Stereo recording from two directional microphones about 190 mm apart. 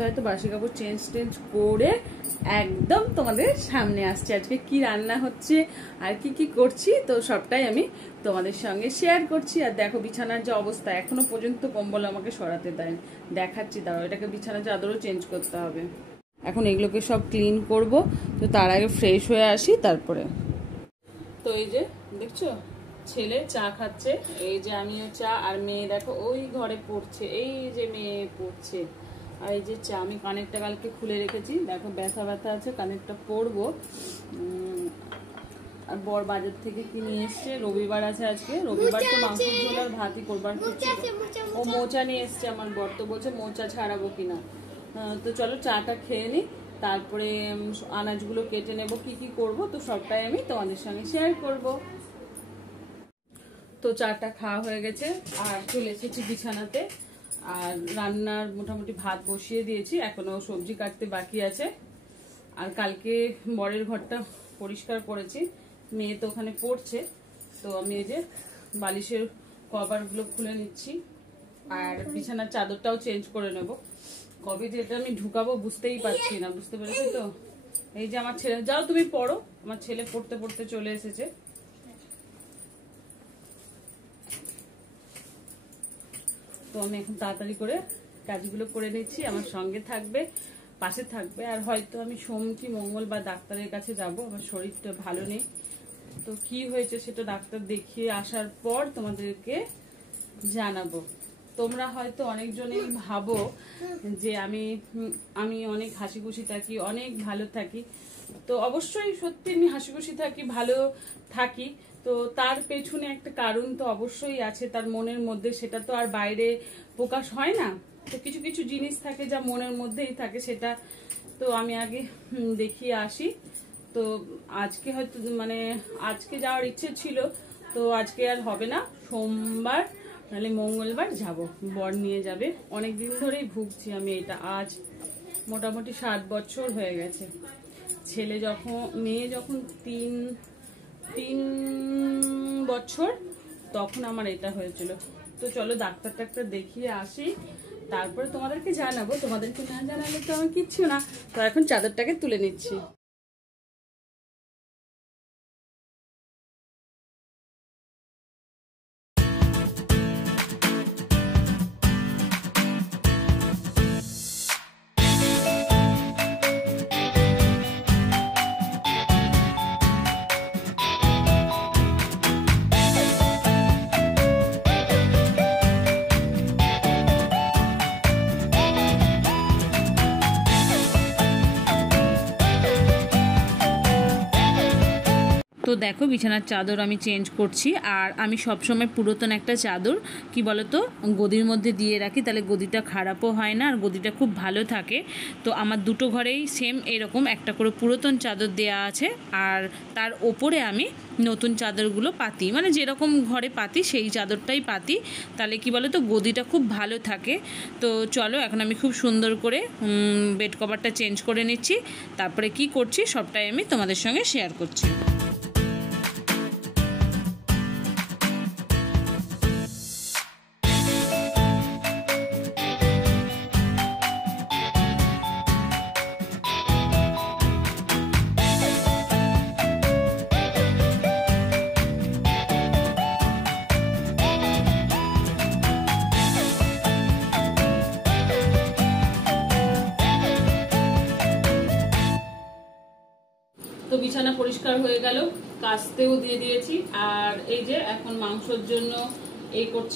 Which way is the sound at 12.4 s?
5° right (ahead or behind).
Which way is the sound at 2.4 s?
5° right (ahead or behind).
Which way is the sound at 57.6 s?
5° left (ahead or behind).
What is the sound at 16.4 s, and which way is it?
A woman's voice, 5° left (ahead or behind).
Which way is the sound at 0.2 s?
10° right (ahead or behind).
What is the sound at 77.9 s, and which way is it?
A woman's voice, 5° left (ahead or behind).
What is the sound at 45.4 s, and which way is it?
A woman's voice, 15° left (ahead or behind).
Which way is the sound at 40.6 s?
40° right (ahead or behind).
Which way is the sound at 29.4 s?
15° left (ahead or behind).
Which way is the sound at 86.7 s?
10° left (ahead or behind).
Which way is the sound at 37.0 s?
10° left (ahead or behind).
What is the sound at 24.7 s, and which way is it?
A woman's voice, 20° left (ahead or behind).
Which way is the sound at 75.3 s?
10° left (ahead or behind).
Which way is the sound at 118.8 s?
10° left (ahead or behind).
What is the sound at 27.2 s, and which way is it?
A woman's voice, 20° left (ahead or behind).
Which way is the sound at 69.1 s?
10° left (ahead or behind).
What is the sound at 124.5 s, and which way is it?
Speech, 5° left (ahead or behind).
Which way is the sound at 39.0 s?
45° right (ahead or behind).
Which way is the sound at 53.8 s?
5° left (ahead or behind).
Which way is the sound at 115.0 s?
10° left (ahead or behind).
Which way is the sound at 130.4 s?
10° left (ahead or behind).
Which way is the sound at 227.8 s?
Centre (ahead or behind).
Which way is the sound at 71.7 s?
Centre (ahead or behind).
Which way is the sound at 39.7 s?
10° left (ahead or behind).